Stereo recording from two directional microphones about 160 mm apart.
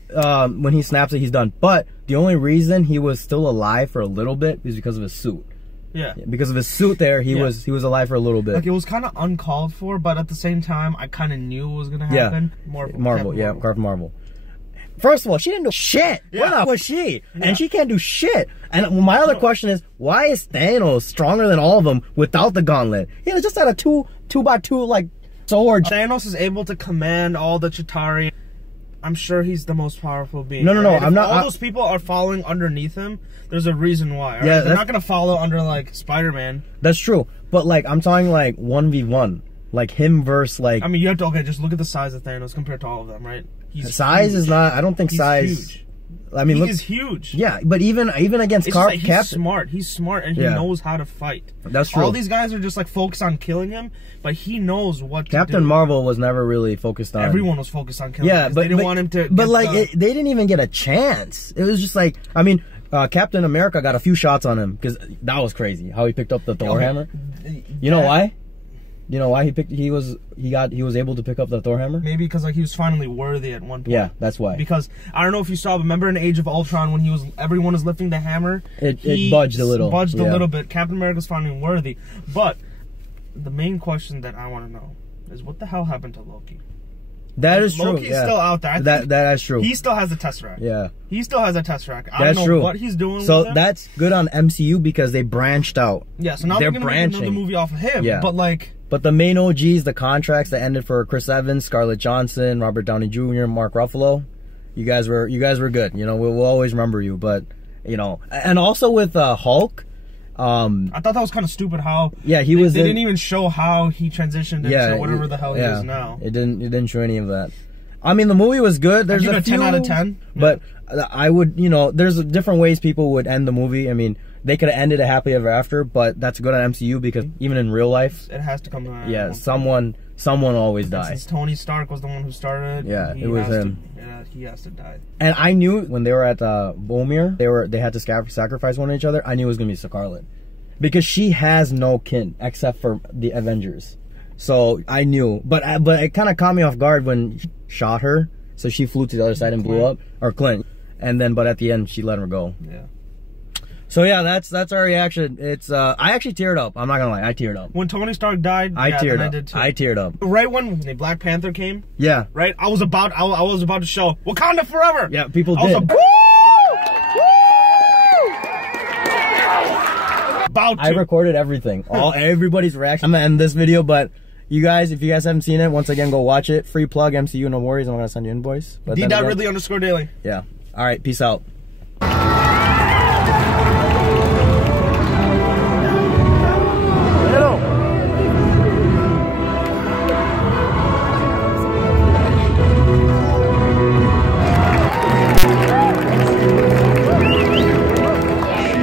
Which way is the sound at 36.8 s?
15° left (ahead or behind).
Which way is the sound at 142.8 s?
15° left (ahead or behind).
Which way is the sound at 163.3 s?
20° right (ahead or behind).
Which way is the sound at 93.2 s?
20° left (ahead or behind).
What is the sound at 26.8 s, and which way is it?
Speech, 20° right (ahead or behind).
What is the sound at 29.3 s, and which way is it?
Speech, 20° right (ahead or behind).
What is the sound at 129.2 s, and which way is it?
A man's voice, 10° left (ahead or behind).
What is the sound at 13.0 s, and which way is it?
Speech, 15° left (ahead or behind).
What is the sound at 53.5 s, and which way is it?
Speech, 15° right (ahead or behind).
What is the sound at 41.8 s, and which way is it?
Speech, 15° right (ahead or behind).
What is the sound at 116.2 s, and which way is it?
A man's voice, 20° left (ahead or behind).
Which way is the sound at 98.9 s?
10° left (ahead or behind).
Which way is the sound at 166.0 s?
55° left (ahead or behind).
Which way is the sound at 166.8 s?
60° left (ahead or behind).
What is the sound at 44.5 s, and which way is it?
Speech, 15° left (ahead or behind).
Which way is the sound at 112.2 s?
10° left (ahead or behind).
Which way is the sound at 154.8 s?
10° left (ahead or behind).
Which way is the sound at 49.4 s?
15° right (ahead or behind).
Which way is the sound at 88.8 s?
15° left (ahead or behind).